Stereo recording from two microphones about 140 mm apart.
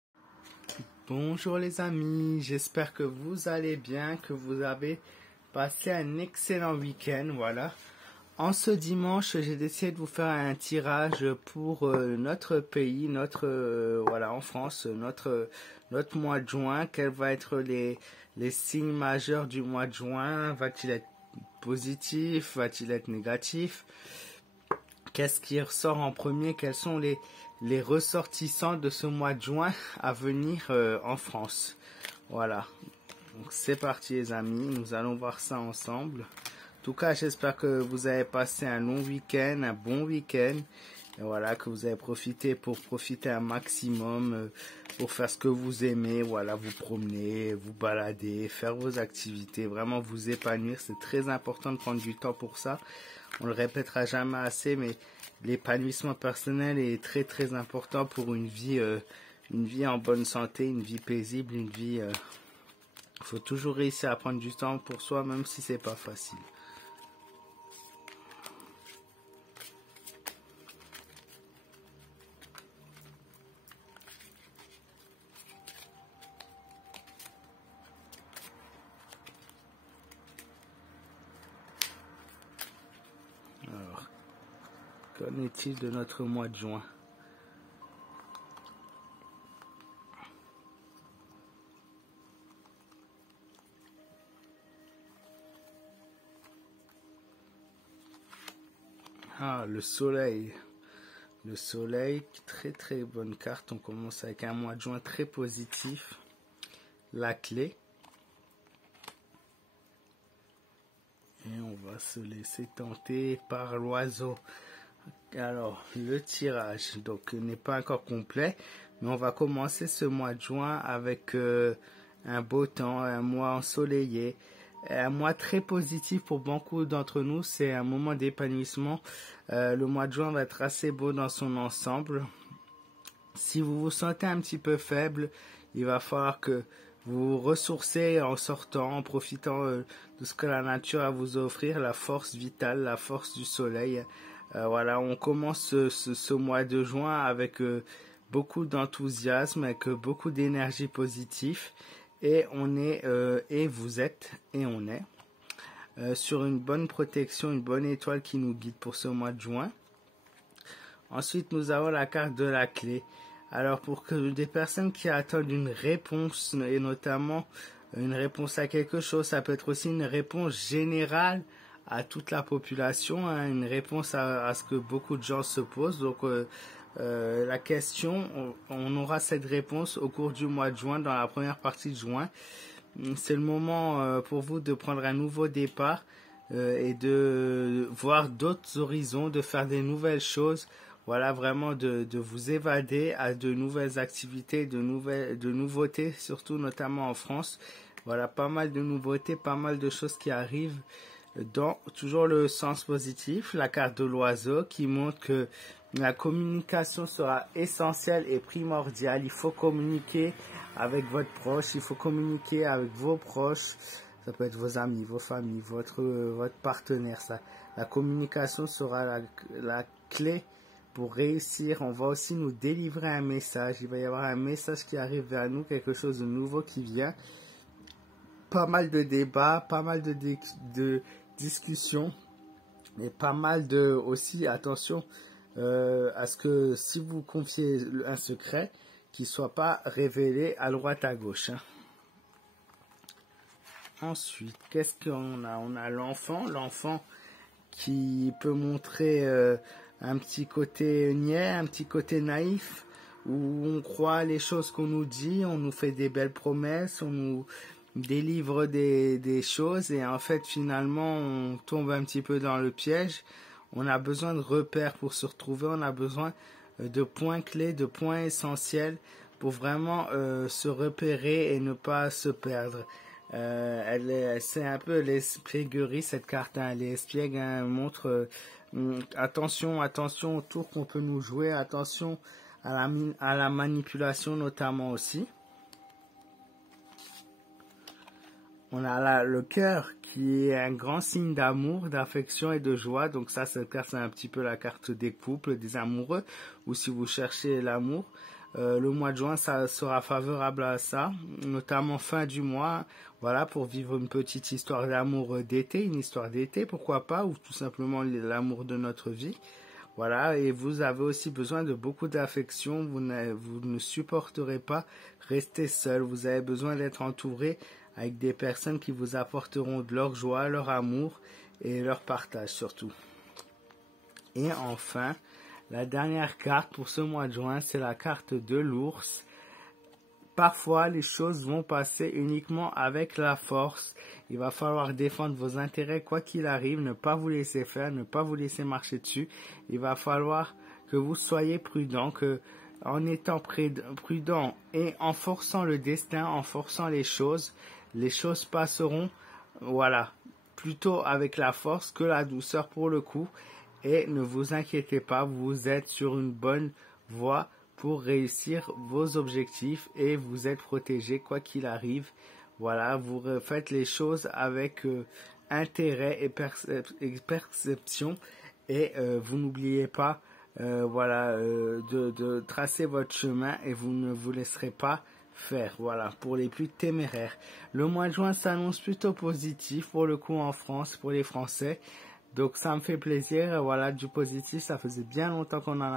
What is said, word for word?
Bonjour les amis, j'espère que vous allez bien, que vous avez passé un excellent week-end. Voilà. En ce dimanche, j'ai décidé de vous faire un tirage pour euh, notre pays, notre euh, voilà en France, notre notre mois de juin. Quels vont être les les signes majeurs du mois de juin? Va-t-il être positif? Va-t-il être négatif? Qu'est-ce qui ressort en premier? Quels sont les les ressortissants de ce mois de juin à venir euh, en France? Voilà. Donc c'est parti les amis, nous allons voir ça ensemble. En tout cas, j'espère que vous avez passé un long week-end, un bon week-end. Et voilà, que vous avez profité pour profiter un maximum, euh, pour faire ce que vous aimez. Voilà, vous promener, vous balader, faire vos activités, vraiment vous épanouir. C'est très important de prendre du temps pour ça. On le répétera jamais assez, mais l'épanouissement personnel est très très important pour une vie, euh, une vie en bonne santé, une vie paisible, une vie. Il euh, faut toujours réussir à prendre du temps pour soi, même si c'est pas facile. Alors, qu'en est-il de notre mois de juin? Ah, le soleil. Le soleil, très très bonne carte. On commence avec un mois de juin très positif. La clé. Et on va se laisser tenter par l'oiseau. Alors, le tirage donc n'est pas encore complet, mais on va commencer ce mois de juin avec euh, un beau temps, un mois ensoleillé, un mois très positif pour beaucoup d'entre nous. C'est un moment d'épanouissement. Euh, le mois de juin va être assez beau dans son ensemble. Si vous vous sentez un petit peu faible, il va falloir que vous vous ressourcez en sortant, en profitant euh, de ce que la nature a à vous offrir, la force vitale, la force du soleil. Euh, voilà, on commence ce, ce, ce mois de juin avec euh, beaucoup d'enthousiasme, avec euh, beaucoup d'énergie positive, et on est euh, et vous êtes et on est euh, sur une bonne protection, une bonne étoile qui nous guide pour ce mois de juin. Ensuite, nous avons la carte de la clé. Alors, pour que des personnes qui attendent une réponse, et notamment une réponse à quelque chose, ça peut être aussi une réponse générale à toute la population, hein, une réponse à, à ce que beaucoup de gens se posent. Donc, euh, euh, la question, on, on aura cette réponse au cours du mois de juin, dans la première partie de juin. C'est le moment euh, pour vous de prendre un nouveau départ euh, et de voir d'autres horizons, de faire des nouvelles choses. Voilà, vraiment de, de vous évader à de nouvelles activités, de nouvelles, de nouveautés, surtout notamment en France. Voilà, pas mal de nouveautés, pas mal de choses qui arrivent dans toujours le sens positif. La carte de l'oiseau qui montre que la communication sera essentielle et primordiale. Il faut communiquer avec votre proche, il faut communiquer avec vos proches. Ça peut être vos amis, vos familles, votre, votre partenaire. Ça. La communication sera la, la clé pour réussir. On va aussi nous délivrer un message. Il va y avoir un message qui arrive vers nous, quelque chose de nouveau qui vient. Pas mal de débats, pas mal de, de, de discussions et pas mal de aussi, attention euh, à ce que si vous confiez un secret, qu'il ne soit pas révélé à droite à gauche. Hein. Ensuite, qu'est-ce qu'on a? On a l'enfant, l'enfant qui peut montrer euh, un petit côté niais, un petit côté naïf, où on croit les choses qu'on nous dit, on nous fait des belles promesses, on nous délivre des, des choses et en fait finalement on tombe un petit peu dans le piège. On a besoin de repères pour se retrouver, on a besoin de points clés, de points essentiels pour vraiment euh, se repérer et ne pas se perdre. Euh, elle est, c'est un peu l'espièglerie cette carte, hein. Elle est espiègle, hein, elle montre euh, attention, attention au tour qu'on peut nous jouer, attention à la, à la manipulation notamment aussi. On a là le cœur qui est un grand signe d'amour, d'affection et de joie. Donc ça, cette carte, c'est un petit peu la carte des couples, des amoureux, ou si vous cherchez l'amour. Euh, le mois de juin, ça sera favorable à ça, notamment fin du mois, voilà, pour vivre une petite histoire d'amour d'été, une histoire d'été, pourquoi pas, ou tout simplement l'amour de notre vie. Voilà, et vous avez aussi besoin de beaucoup d'affection, vous, vous ne supporterez pas rester seul, vous avez besoin d'être entouré avec des personnes qui vous apporteront de leur joie, leur amour et leur partage surtout. Et enfin, la dernière carte pour ce mois de juin, c'est la carte de l'ours. Parfois, les choses vont passer uniquement avec la force. Il va falloir défendre vos intérêts quoi qu'il arrive, ne pas vous laisser faire, ne pas vous laisser marcher dessus. Il va falloir que vous soyez prudent, que en étant prudent et en forçant le destin, en forçant les choses, les choses passeront, voilà, plutôt avec la force que la douceur pour le coup. Et ne vous inquiétez pas, vous êtes sur une bonne voie pour réussir vos objectifs et vous êtes protégé quoi qu'il arrive. Voilà, vous faites les choses avec euh, intérêt et, percep et perception et euh, vous n'oubliez pas euh, voilà, euh, de, de tracer votre chemin et vous ne vous laisserez pas faire. Voilà, pour les plus téméraires. Le mois de juin s'annonce plutôt positif pour le coup en France, pour les Français. Donc ça me fait plaisir, voilà, du positif, ça faisait bien longtemps qu'on en a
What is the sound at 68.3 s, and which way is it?
Music, 5° left (ahead or behind).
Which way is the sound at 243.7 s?
Centre (ahead or behind).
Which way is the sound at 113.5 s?
5° right (ahead or behind).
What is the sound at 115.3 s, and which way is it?
Speech, 10° right (ahead or behind).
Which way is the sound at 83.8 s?
15° right (ahead or behind).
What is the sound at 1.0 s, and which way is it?
Speech, centre (ahead or behind).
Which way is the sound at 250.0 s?
10° right (ahead or behind).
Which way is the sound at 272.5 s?
Centre (ahead or behind).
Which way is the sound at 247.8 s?
5° right (ahead or behind).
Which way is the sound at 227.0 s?
30° right (ahead or behind).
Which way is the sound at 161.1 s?
Centre (ahead or behind).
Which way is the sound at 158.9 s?
Centre (ahead or behind).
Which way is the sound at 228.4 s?
20° right (ahead or behind).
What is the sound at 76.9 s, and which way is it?
Shuffling cards, centre (ahead or behind).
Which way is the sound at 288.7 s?
5° right (ahead or behind).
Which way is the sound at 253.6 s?
Centre (ahead or behind).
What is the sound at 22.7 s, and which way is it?
Speech, centre (ahead or behind).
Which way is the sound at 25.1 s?
Centre (ahead or behind).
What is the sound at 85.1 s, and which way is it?
Speech, 15° right (ahead or behind).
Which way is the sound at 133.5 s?
Centre (ahead or behind).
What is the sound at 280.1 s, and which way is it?
Speech, 15° right (ahead or behind).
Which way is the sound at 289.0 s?
15° right (ahead or behind).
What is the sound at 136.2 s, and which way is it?
Speech, centre (ahead or behind).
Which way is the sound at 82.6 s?
10° left (ahead or behind).